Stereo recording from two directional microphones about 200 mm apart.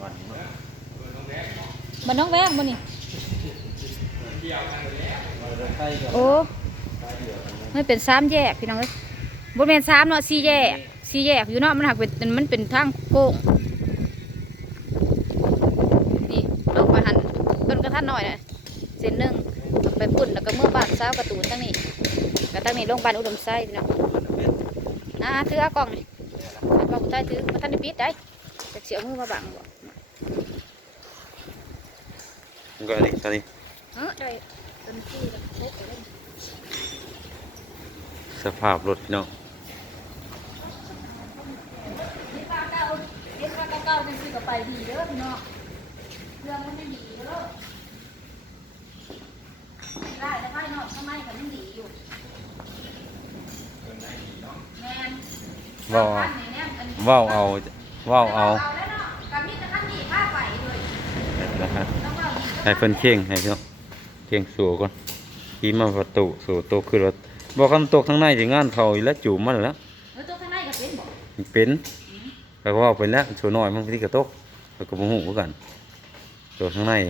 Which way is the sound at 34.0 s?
25° left (ahead or behind).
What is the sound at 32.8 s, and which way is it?
Speech, 5° right (ahead or behind).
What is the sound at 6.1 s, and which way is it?
Speech, 10° left (ahead or behind).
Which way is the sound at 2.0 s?
25° right (ahead or behind).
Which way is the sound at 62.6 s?
10° right (ahead or behind).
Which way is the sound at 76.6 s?
10° right (ahead or behind).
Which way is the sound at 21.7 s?
50° left (ahead or behind).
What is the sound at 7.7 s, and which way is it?
A woman's voice, centre (ahead or behind).